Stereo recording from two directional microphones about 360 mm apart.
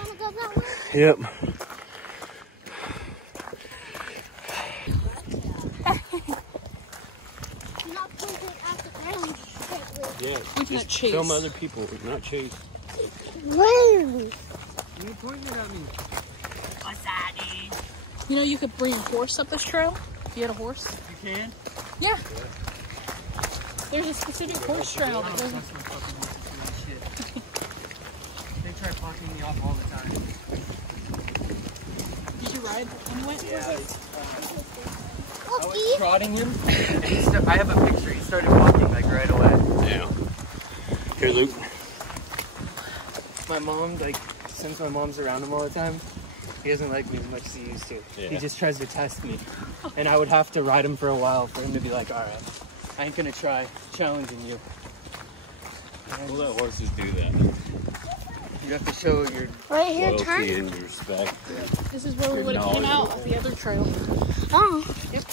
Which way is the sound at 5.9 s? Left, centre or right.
Centre.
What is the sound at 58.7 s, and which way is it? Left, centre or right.
Speech, right.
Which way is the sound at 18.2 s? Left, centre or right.
Centre.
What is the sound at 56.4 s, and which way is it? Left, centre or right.
Speech, centre.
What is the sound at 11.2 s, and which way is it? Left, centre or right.
Speech, centre.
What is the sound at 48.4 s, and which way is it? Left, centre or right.
Speech, centre.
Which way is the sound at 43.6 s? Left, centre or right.
Right.